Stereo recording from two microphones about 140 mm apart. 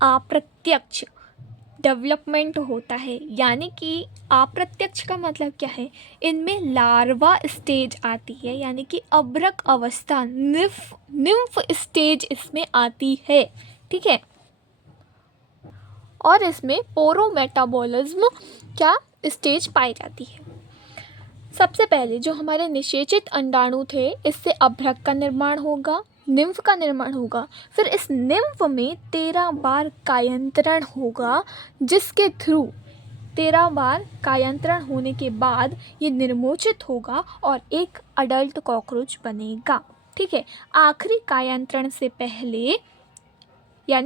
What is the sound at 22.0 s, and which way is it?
A woman's voice, 35° right (ahead or behind).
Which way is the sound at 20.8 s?
40° right (ahead or behind).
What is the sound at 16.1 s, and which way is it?
Speech, 20° right (ahead or behind).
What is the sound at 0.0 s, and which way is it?
A woman's voice, 40° right (ahead or behind).